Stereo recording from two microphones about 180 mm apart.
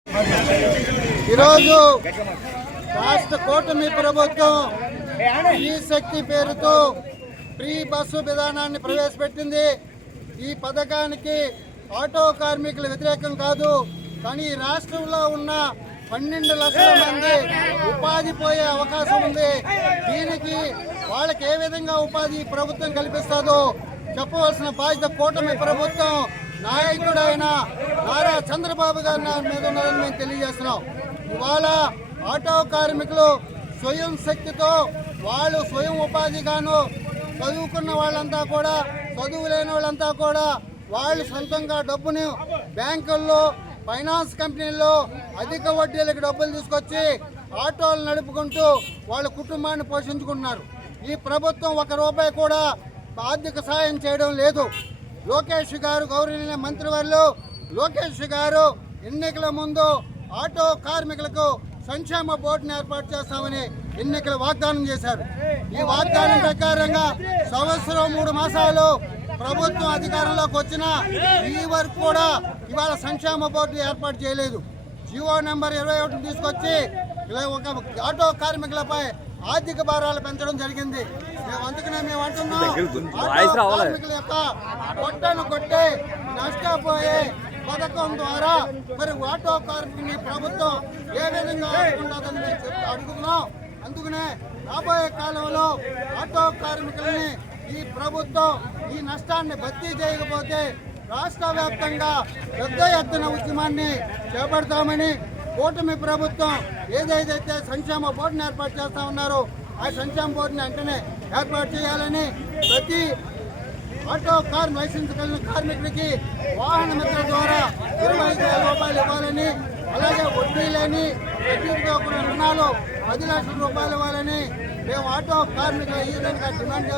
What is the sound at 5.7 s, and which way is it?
A man's voice, 10° right (ahead or behind).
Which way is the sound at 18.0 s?
10° right (ahead or behind).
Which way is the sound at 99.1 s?
10° right (ahead or behind).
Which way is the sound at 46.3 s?
30° right (ahead or behind).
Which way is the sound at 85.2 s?
10° right (ahead or behind).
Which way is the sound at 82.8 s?
15° right (ahead or behind).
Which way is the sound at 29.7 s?
30° right (ahead or behind).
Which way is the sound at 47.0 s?
10° right (ahead or behind).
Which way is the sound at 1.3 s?
5° right (ahead or behind).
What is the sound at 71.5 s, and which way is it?
A man's voice, centre (ahead or behind).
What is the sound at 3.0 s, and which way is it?
A man's voice, 10° right (ahead or behind).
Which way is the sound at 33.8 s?
10° right (ahead or behind).